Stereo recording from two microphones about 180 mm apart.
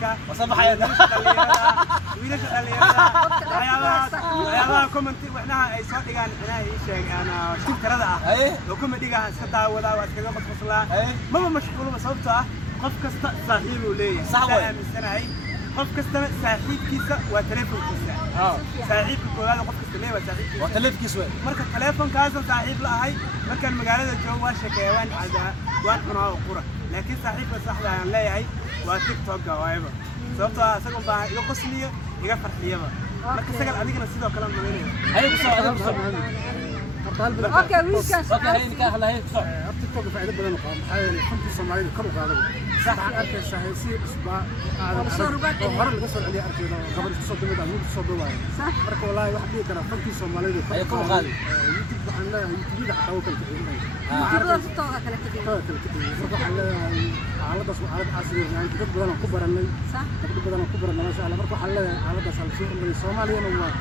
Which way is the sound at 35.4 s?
20° right (ahead or behind).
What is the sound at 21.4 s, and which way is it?
Speech, 15° left (ahead or behind).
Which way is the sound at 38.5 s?
25° right (ahead or behind).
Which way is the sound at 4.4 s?
15° left (ahead or behind).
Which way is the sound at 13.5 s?
15° left (ahead or behind).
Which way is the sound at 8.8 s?
15° left (ahead or behind).